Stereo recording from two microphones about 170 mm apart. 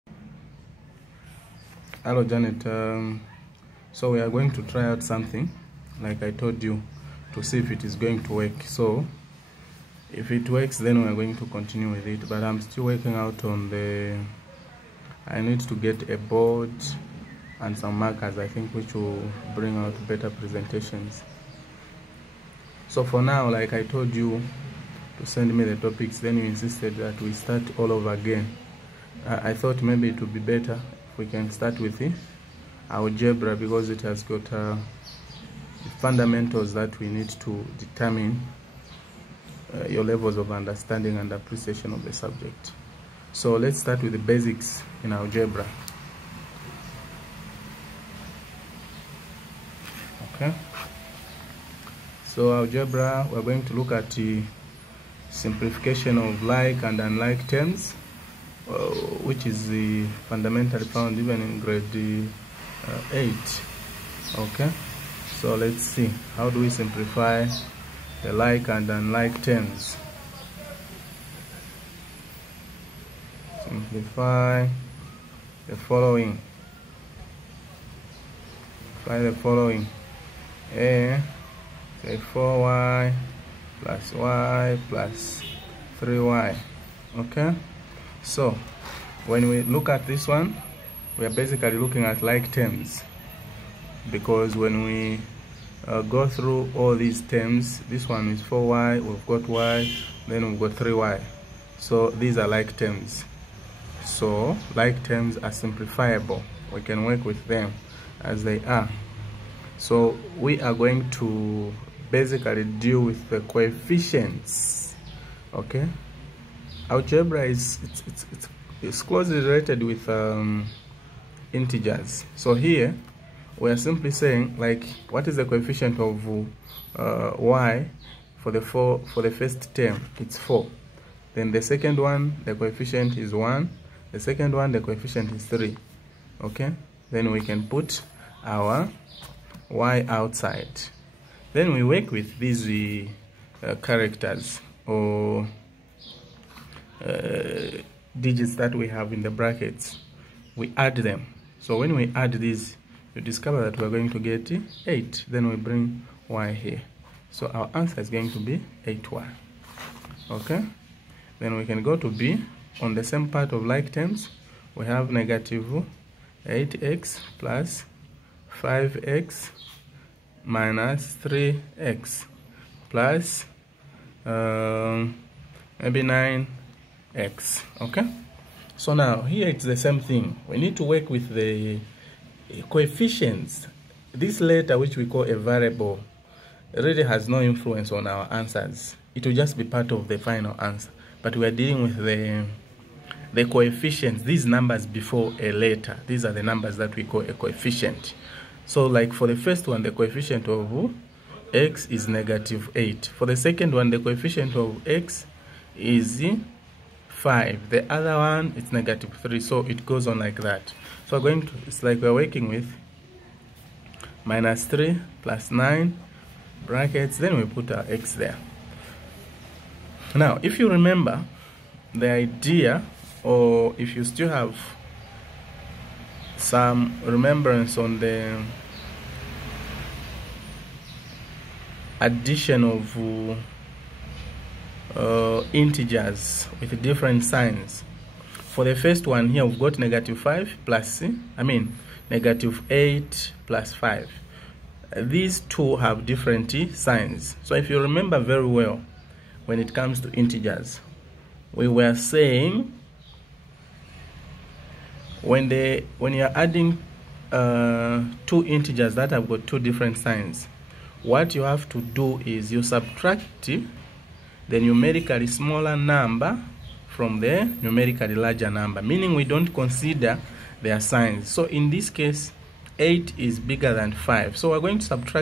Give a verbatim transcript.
Hello Janet, um, so we are going to try out something like I told you to see if it is going to work. So if it works, then we are going to continue with it, but I'm still working out on the, I need to get a board and some markers, I think, which will bring out better presentations. So for now, like I told you to send me the topics, then you insisted that we start all over again. uh, I thought maybe it would be better we can start with the algebra, because it has got uh, the fundamentals that we need to determine uh, your levels of understanding and appreciation of the subject. So let's start with the basics in algebra. Okay, so algebra, we're going to look at the simplification of like and unlike terms, Uh, which is the fundamentally found even in grade uh, eight. Okay, so let's see, how do we simplify the like and unlike terms? Simplify the following. Simplify the following. A, say four y plus y plus three y. Okay, so when we look at this one, we are basically looking at like terms, because when we uh, go through all these terms, this one is four y, we've got y, then we've got three y, so these are like terms. So like terms are simplifiable, we can work with them as they are. So we are going to basically deal with the coefficients. Okay, algebra is it's, it's, it's, it's closely related with um, integers. So here we are simply saying, like, what is the coefficient of uh, y for the four for the first term? It's four. Then the second one, the coefficient is one. The second one, the coefficient is three. Okay, then we can put our y outside. Then we work with these uh, characters or Uh, digits that we have in the brackets. We add them. So when we add these, you discover that we're going to get eight. Then we bring y here. So our answer is going to be eight y. Okay? Then we can go to B. On the same part of like terms, we have negative eight x plus five x minus three x plus um, maybe nine x. Okay, so now here it's the same thing. We need to work with the coefficients. This letter, which we call a variable, really has no influence on our answers. It will just be part of the final answer, but we are dealing with the the coefficients, these numbers before a letter. These are the numbers that we call a coefficient. So like for the first one, the coefficient of x is negative eight. For the second one, the coefficient of x is five. The other one, it's negative three. So it goes on like that. So we're going to, it's like we're working with minus three plus nine brackets, then we put our x there. Now if you remember the idea, or if you still have some remembrance on the addition of uh, integers with different signs. For the first one here, we've got negative five plus, I mean, negative eight plus five. These two have different signs. So if you remember very well, when it comes to integers, we were saying when they when you're adding uh, two integers that have got two different signs, what you have to do is you subtract the numerically smaller number from the numerically larger number, meaning we don't consider their signs. So in this case, eight is bigger than five, so we're going to subtract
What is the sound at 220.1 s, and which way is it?
Speech, centre (ahead or behind).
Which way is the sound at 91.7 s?
10° left (ahead or behind).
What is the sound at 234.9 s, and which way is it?
A man's voice, 10° left (ahead or behind).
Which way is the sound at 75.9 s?
10° left (ahead or behind).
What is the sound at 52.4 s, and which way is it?
Speech, 10° left (ahead or behind).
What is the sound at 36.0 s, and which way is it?
Speech, 15° left (ahead or behind).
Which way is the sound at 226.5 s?
10° right (ahead or behind).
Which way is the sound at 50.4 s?
10° left (ahead or behind).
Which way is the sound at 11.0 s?
10° left (ahead or behind).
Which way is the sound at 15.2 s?
10° left (ahead or behind).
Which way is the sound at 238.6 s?
Centre (ahead or behind).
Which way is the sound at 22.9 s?
15° left (ahead or behind).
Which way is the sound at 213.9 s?
5° left (ahead or behind).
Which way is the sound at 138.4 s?
5° left (ahead or behind).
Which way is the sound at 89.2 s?
5° left (ahead or behind).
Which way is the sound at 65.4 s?
10° left (ahead or behind).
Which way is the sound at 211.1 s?
10° left (ahead or behind).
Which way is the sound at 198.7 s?
5° left (ahead or behind).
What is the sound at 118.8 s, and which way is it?
Speech, 15° left (ahead or behind).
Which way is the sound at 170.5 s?
5° left (ahead or behind).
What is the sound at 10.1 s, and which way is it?
Speech, 5° right (ahead or behind).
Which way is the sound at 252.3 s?
10° left (ahead or behind).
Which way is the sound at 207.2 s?
5° left (ahead or behind).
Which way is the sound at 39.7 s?
20° left (ahead or behind).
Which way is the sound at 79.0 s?
10° left (ahead or behind).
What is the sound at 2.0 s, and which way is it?
Speech, 10° left (ahead or behind).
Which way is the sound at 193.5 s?
10° left (ahead or behind).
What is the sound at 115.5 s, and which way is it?
Speech, 15° left (ahead or behind).